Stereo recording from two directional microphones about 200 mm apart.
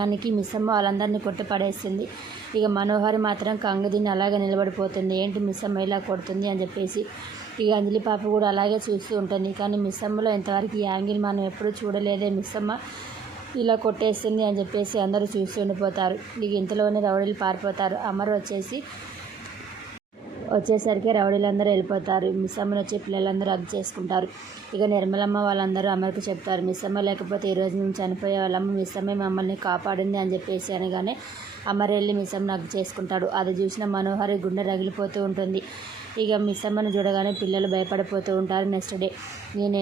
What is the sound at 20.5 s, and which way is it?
Speech, 20° right (ahead or behind).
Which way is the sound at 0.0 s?
20° right (ahead or behind).